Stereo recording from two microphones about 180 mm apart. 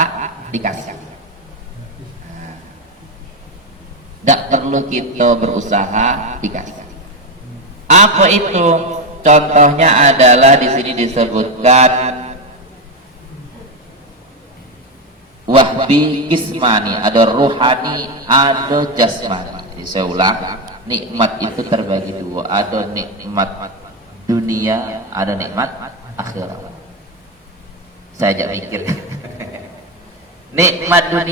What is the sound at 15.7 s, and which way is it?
Speech, 30° right (ahead or behind).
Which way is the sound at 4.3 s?
45° right (ahead or behind).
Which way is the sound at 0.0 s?
45° right (ahead or behind).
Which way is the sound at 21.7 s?
25° right (ahead or behind).